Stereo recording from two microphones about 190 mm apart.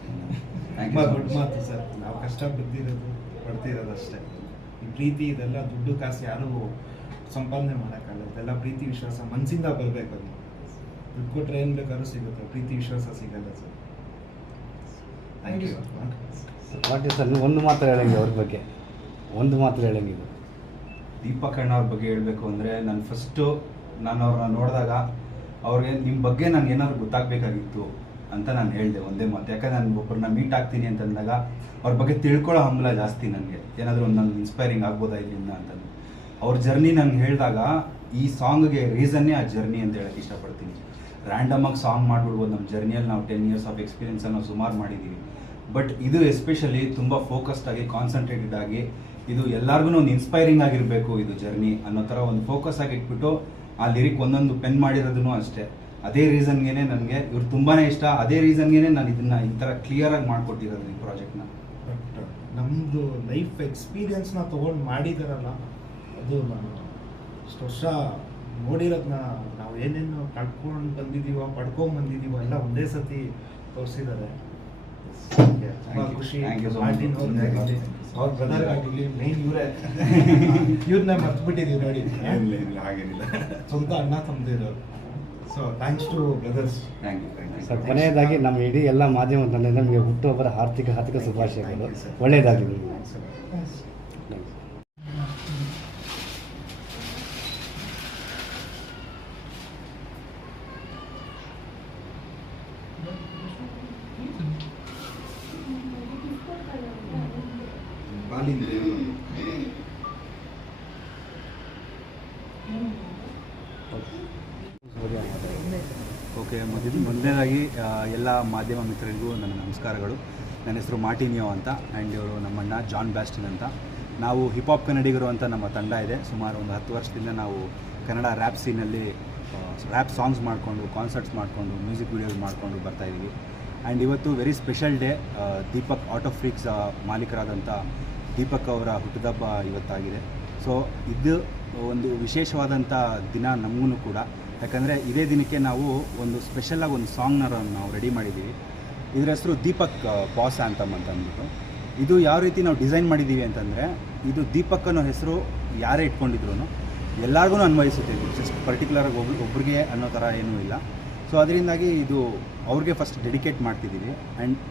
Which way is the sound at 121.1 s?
15° right (ahead or behind).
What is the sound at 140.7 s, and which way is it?
Speech, 15° right (ahead or behind).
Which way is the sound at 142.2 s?
20° right (ahead or behind).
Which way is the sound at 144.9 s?
15° right (ahead or behind).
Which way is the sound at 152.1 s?
20° right (ahead or behind).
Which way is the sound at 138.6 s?
15° right (ahead or behind).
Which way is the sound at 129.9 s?
15° right (ahead or behind).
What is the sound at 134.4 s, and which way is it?
Speech, 15° right (ahead or behind).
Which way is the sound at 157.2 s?
15° right (ahead or behind).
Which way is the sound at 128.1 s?
15° right (ahead or behind).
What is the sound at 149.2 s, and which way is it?
Speech, 20° right (ahead or behind).